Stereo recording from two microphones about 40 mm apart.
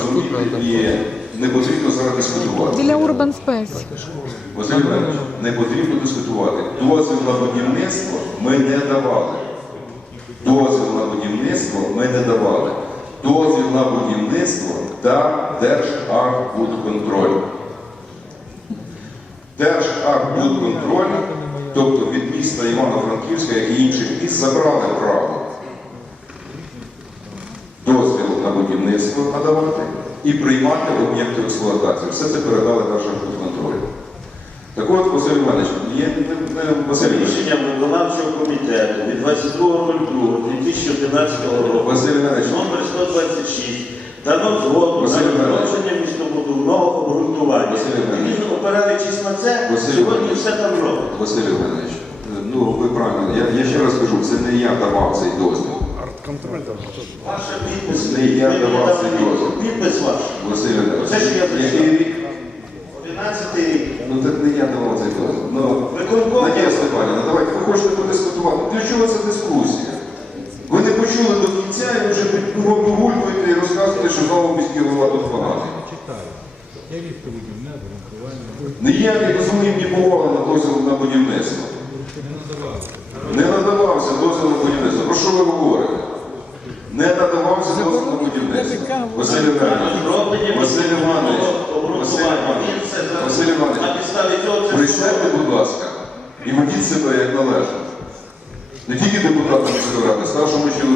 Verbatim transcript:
І не потрібно зараз дискутувати. Біля Urban Space. Не потрібно дискутувати. Дозвіл на будівництво ми не давали. Дозвіл на будівництво ми не давали. Дозвіл на будівництво дав Держархбудконтроль. Держархбудконтроль, тобто від міста Івано-Франківська, як і інших міст, забрали право дозвіл на будівництво надавати і приймати об'єкти експлуатації. Все це передали Держархбудконтролю. Так от, Василь Іванович, є рішення виконавчого комітету від двадцять другого дві тисячі одинадцятого року номер сто двадцять шість дано згоду на відродження містобудівного обґрунтування. Він опираючись на це, сьогодні все там робить. Василь Іванович, ну ви правильно, я, я ще раз кажу, це не я давав цей дозвіл. Ваша підпис, не я давав цей дозвіл. Підпис ваш. Василь Іванович, це що я прийшов. одинадцятий рік. Ну так не я давав цей дозвіл. Ну, Надія Степанівна, давайте, ви хочете подискутувати. Для чого це дискусія? Ви не почули до кінця і ви вже вигулькуєте і розказуєте, що знову міський голова тут поганий. Ніякий дозволів не бувало на дозвіл на будівництво. Не надавався дозвіл на будівництво. Про що ви говорите? Не надавався дозвіл на будівництво. Василь Іванович, Василь Іванович, Василь Іванович, Василь Іванович, присядьте, будь ласка, і ведіть себе як належить. Не тільки депутатам міської ради, старшому чоловіку.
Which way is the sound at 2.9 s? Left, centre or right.
Left.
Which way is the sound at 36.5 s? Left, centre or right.
Left.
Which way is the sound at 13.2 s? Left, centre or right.
Left.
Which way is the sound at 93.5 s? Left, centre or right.
Centre.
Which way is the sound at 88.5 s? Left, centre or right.
Left.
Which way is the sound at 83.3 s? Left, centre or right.
Left.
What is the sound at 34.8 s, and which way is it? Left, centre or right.
A man's voice, left.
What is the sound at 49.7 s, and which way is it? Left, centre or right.
A man's voice, left.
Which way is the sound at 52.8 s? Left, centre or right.
Centre.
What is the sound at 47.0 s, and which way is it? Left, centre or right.
Speech, left.